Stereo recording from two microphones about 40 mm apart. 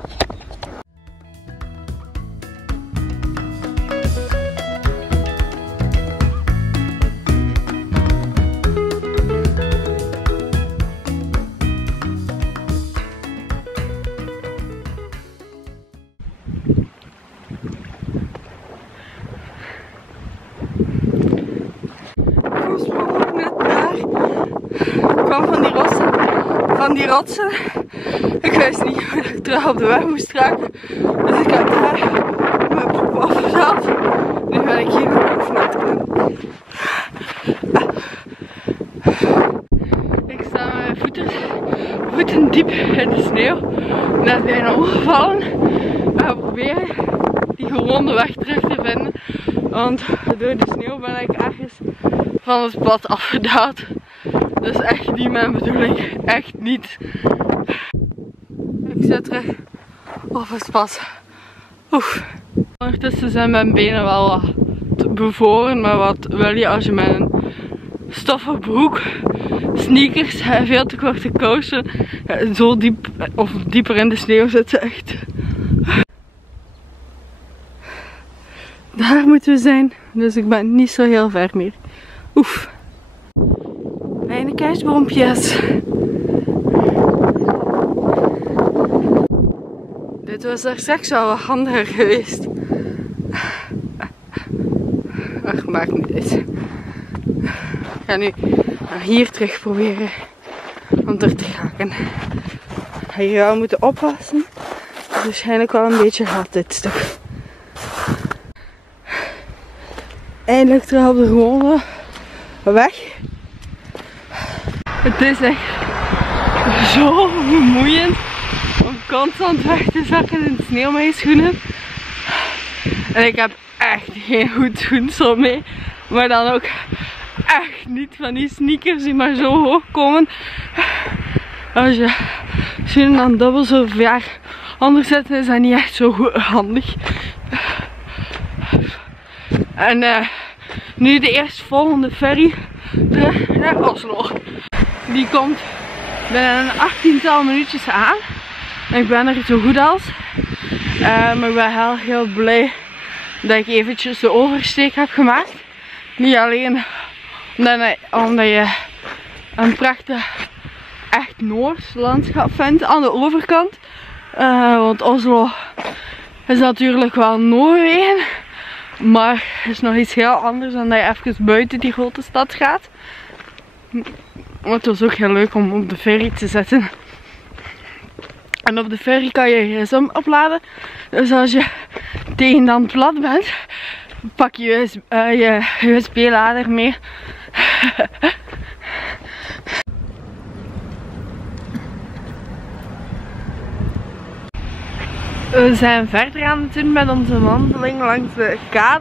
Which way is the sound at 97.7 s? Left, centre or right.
Centre.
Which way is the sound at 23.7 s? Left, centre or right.
Right.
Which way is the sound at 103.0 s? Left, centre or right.
Centre.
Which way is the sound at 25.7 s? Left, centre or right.
Right.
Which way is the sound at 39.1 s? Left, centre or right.
Centre.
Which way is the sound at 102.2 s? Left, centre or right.
Centre.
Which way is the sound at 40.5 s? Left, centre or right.
Centre.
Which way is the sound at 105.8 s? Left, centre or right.
Centre.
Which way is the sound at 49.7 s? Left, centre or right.
Left.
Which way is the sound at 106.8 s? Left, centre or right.
Centre.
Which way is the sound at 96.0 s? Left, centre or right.
Centre.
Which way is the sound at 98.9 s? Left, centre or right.
Right.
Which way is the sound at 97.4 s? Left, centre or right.
Right.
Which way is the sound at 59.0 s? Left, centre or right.
Centre.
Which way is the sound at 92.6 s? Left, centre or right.
Centre.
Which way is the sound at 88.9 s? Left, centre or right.
Centre.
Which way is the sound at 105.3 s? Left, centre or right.
Right.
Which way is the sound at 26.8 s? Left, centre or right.
Centre.